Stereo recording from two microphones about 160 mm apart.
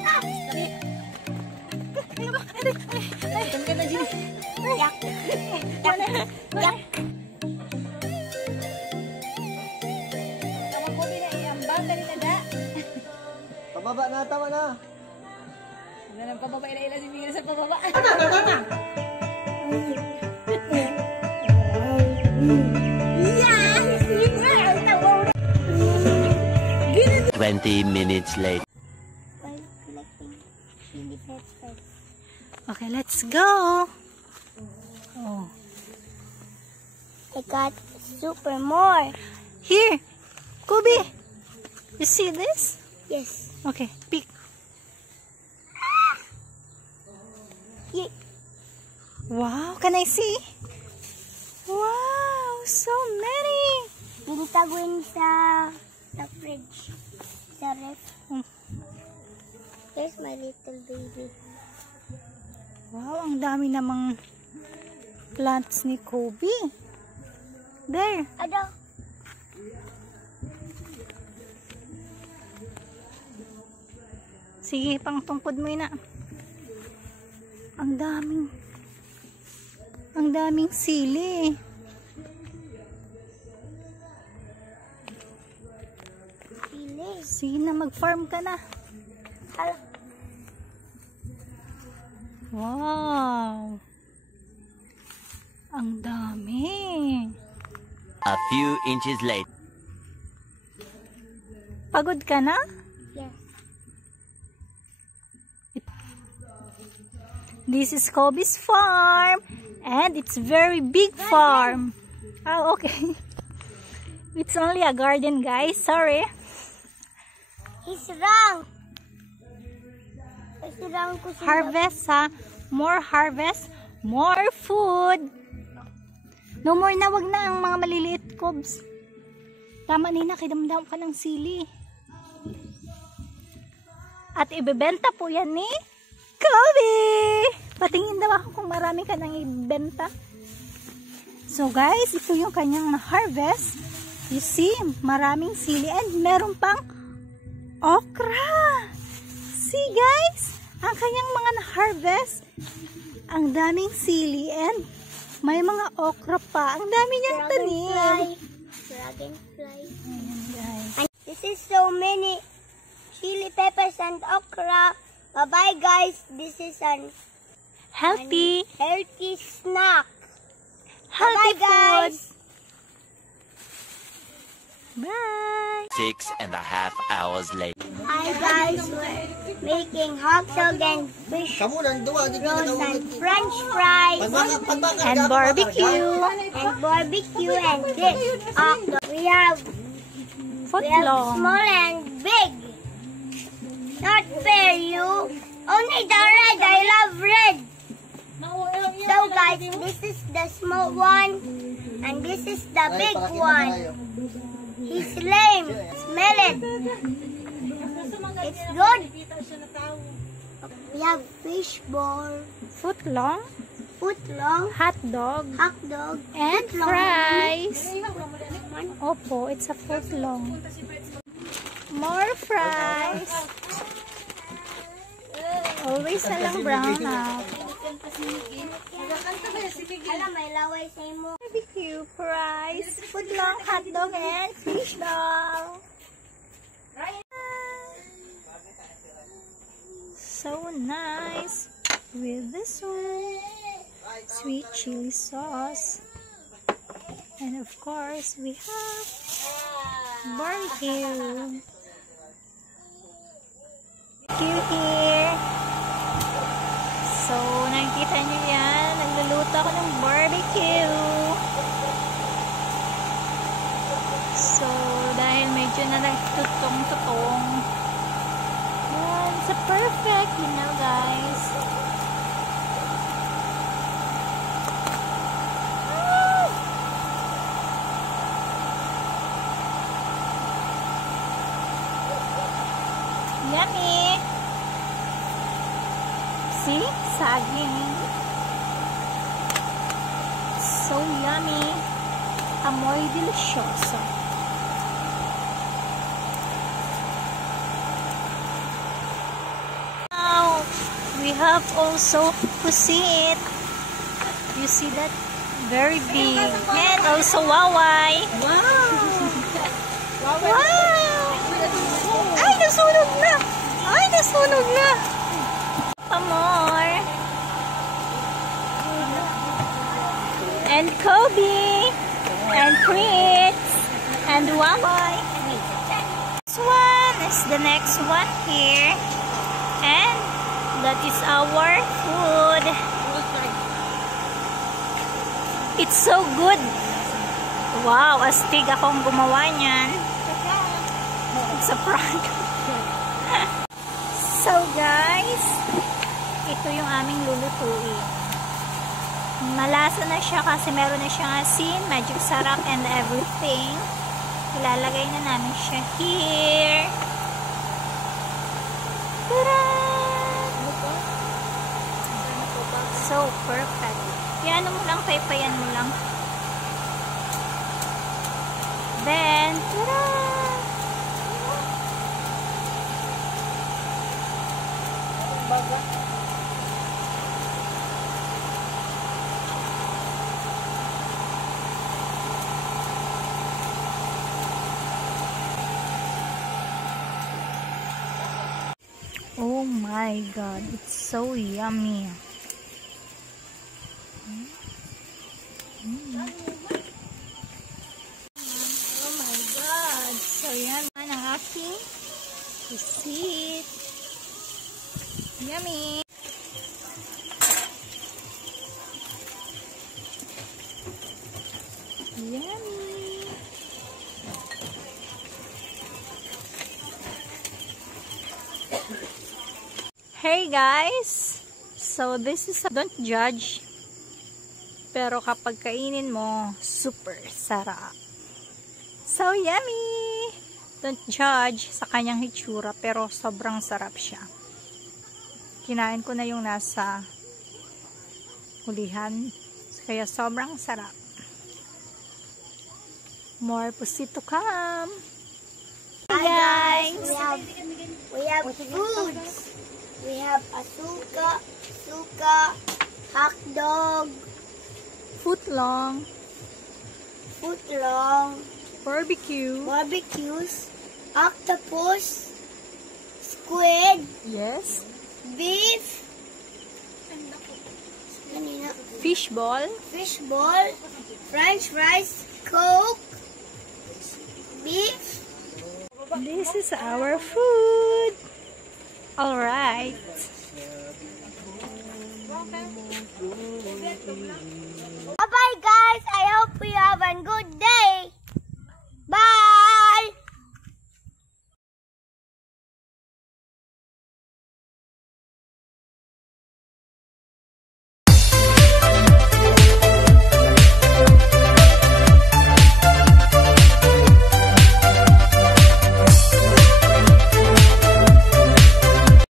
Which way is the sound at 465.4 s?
45° right (ahead or behind).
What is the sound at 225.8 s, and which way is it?
Speech, centre (ahead or behind).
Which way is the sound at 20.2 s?
5° right (ahead or behind).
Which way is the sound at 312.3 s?
Centre (ahead or behind).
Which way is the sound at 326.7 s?
Centre (ahead or behind).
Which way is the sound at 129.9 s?
45° right (ahead or behind).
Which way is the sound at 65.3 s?
15° right (ahead or behind).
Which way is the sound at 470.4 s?
60° right (ahead or behind).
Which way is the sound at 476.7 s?
Centre (ahead or behind).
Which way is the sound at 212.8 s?
5° left (ahead or behind).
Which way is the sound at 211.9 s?
15° right (ahead or behind).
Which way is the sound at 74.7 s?
Centre (ahead or behind).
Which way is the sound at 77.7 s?
10° right (ahead or behind).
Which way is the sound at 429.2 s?
10° left (ahead or behind).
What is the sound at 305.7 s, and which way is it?
Speech, 15° right (ahead or behind).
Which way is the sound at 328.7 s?
5° right (ahead or behind).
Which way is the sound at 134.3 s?
5° right (ahead or behind).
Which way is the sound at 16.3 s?
55° left (ahead or behind).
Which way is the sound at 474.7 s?
60° right (ahead or behind).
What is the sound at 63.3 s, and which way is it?
A woman's voice, centre (ahead or behind).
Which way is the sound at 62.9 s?
10° right (ahead or behind).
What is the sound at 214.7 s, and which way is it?
Speech, 5° left (ahead or behind).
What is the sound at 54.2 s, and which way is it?
Speech, 25° right (ahead or behind).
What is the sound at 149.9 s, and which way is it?
Speech, 5° right (ahead or behind).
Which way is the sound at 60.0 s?
50° left (ahead or behind).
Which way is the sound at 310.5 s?
10° right (ahead or behind).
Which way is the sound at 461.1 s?
35° right (ahead or behind).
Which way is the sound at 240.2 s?
5° left (ahead or behind).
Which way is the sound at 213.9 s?
15° right (ahead or behind).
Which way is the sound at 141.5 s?
10° right (ahead or behind).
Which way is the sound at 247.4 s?
Centre (ahead or behind).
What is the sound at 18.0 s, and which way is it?
Music, 90° left.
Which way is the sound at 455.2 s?
20° left (ahead or behind).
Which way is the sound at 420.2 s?
5° left (ahead or behind).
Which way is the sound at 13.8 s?
30° right (ahead or behind).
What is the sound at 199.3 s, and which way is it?
A child's voice, centre (ahead or behind).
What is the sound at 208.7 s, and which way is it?
Speech, 5° left (ahead or behind).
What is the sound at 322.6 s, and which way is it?
Music, 10° left (ahead or behind).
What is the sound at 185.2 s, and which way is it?
A child's voice, 5° left (ahead or behind).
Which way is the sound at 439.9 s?
5° left (ahead or behind).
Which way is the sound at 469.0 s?
Centre (ahead or behind).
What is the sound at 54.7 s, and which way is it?
Child singing, 60° right (ahead or behind).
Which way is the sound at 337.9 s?
Centre (ahead or behind).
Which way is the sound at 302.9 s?
20° right (ahead or behind).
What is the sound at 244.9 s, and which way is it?
Speech, 5° left (ahead or behind).